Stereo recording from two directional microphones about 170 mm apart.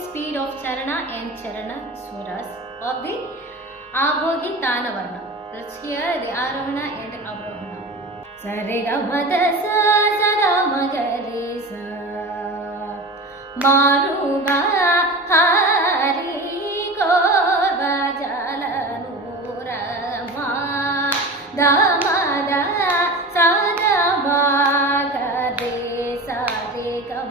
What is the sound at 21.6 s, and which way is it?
Carnatic music, 15° left (ahead or behind).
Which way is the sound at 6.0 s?
15° left (ahead or behind).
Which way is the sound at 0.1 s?
10° left (ahead or behind).